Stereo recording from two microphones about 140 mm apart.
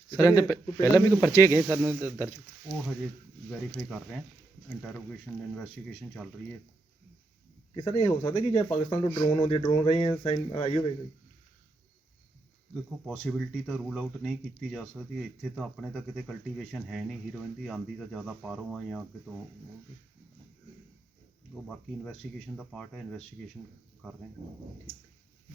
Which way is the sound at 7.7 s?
40° left (ahead or behind).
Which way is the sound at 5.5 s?
5° left (ahead or behind).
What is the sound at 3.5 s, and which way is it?
Speech, 5° left (ahead or behind).